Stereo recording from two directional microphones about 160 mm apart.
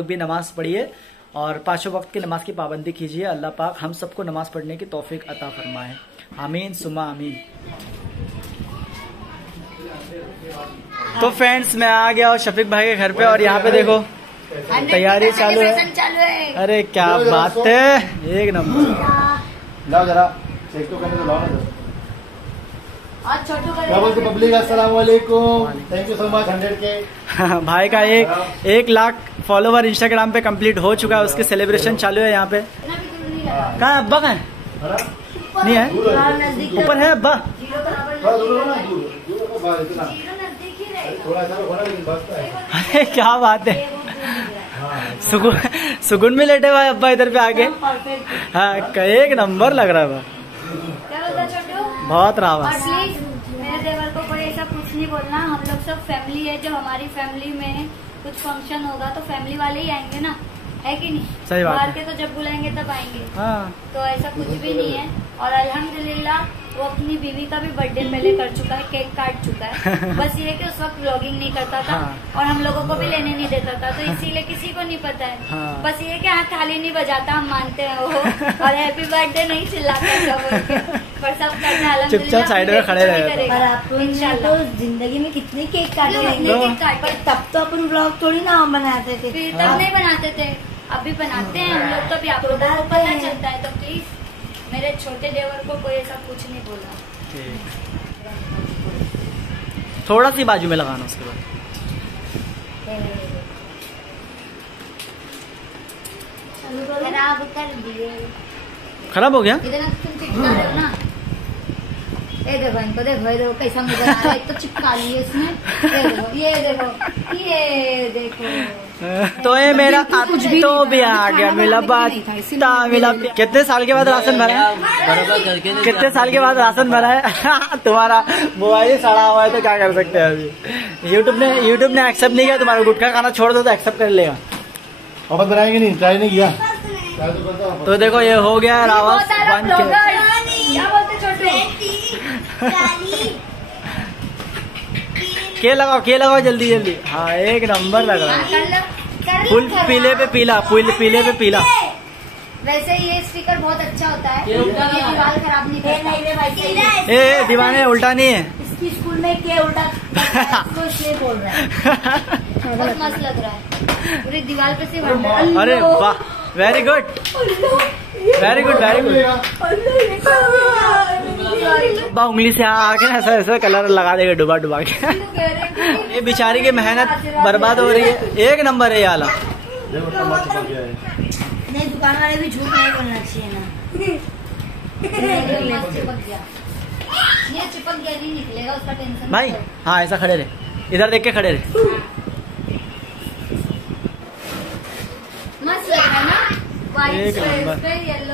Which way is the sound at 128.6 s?
25° right (ahead or behind).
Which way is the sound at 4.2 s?
5° left (ahead or behind).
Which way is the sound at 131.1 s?
30° right (ahead or behind).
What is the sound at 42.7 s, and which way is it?
Speech, 5° left (ahead or behind).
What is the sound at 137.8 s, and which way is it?
Speech, 5° right (ahead or behind).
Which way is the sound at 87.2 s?
20° left (ahead or behind).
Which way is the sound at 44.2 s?
Centre (ahead or behind).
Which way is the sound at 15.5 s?
80° right.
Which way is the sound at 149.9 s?
10° right (ahead or behind).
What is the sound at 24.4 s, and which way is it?
Speech, 20° right (ahead or behind).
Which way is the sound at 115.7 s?
10° right (ahead or behind).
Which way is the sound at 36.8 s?
15° left (ahead or behind).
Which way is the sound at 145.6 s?
5° right (ahead or behind).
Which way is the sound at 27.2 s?
10° right (ahead or behind).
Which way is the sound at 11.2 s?
Centre (ahead or behind).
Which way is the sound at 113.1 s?
70° left (ahead or behind).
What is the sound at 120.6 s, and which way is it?
A woman's voice, 10° right (ahead or behind).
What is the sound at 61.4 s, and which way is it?
Speech, 5° right (ahead or behind).